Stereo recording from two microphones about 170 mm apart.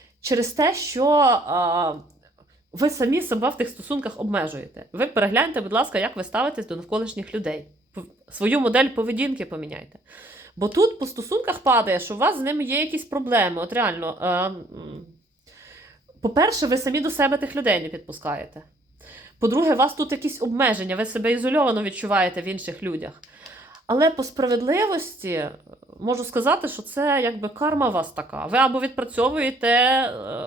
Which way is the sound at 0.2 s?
20° right (ahead or behind).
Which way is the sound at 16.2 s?
20° right (ahead or behind).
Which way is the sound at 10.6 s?
20° right (ahead or behind).